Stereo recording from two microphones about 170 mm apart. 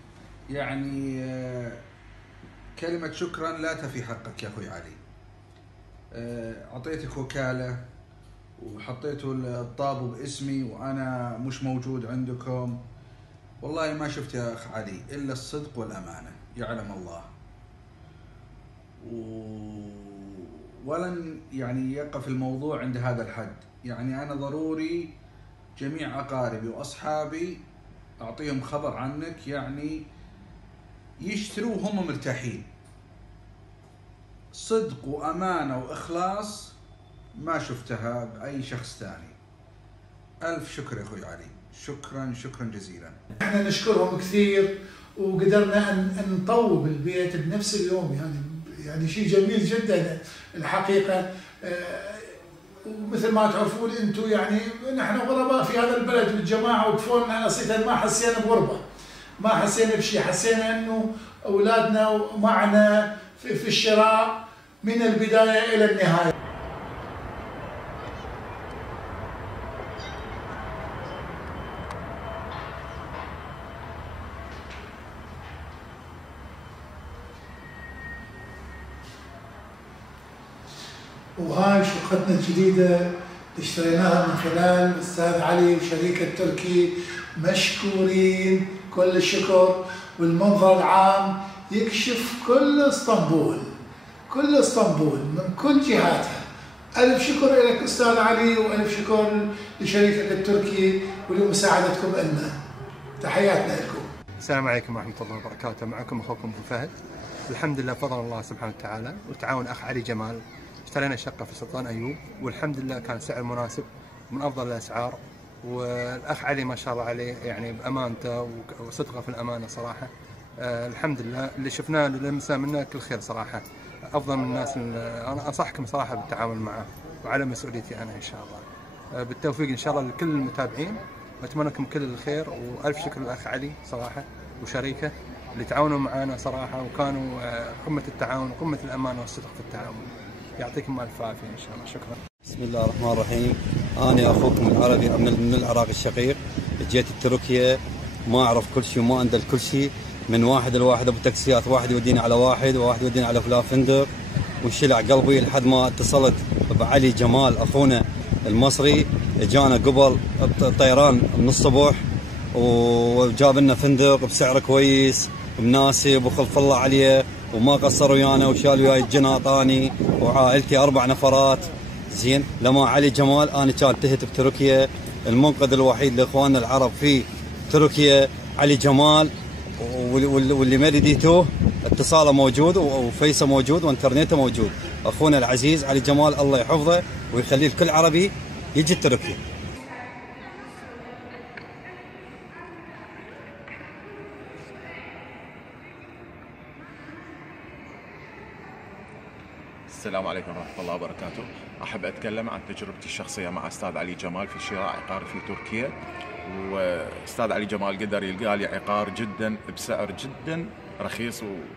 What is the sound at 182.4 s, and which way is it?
Speech, 35° left (ahead or behind).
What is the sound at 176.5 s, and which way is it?
Speech, 20° left (ahead or behind).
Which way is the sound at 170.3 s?
40° left (ahead or behind).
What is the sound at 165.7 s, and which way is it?
Speech, 40° left (ahead or behind).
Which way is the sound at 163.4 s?
40° left (ahead or behind).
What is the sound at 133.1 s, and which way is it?
A man's voice, centre (ahead or behind).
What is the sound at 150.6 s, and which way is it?
Speech, 30° left (ahead or behind).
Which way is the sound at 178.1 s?
35° left (ahead or behind).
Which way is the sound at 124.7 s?
Centre (ahead or behind).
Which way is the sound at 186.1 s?
35° left (ahead or behind).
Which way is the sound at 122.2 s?
Centre (ahead or behind).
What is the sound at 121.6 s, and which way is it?
A man's voice, 15° left (ahead or behind).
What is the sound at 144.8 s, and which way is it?
Speech, 40° left (ahead or behind).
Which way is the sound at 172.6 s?
35° left (ahead or behind).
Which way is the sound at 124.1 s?
15° left (ahead or behind).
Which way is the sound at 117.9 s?
15° left (ahead or behind).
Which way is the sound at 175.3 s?
Centre (ahead or behind).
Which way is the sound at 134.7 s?
5° right (ahead or behind).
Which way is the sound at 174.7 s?
35° left (ahead or behind).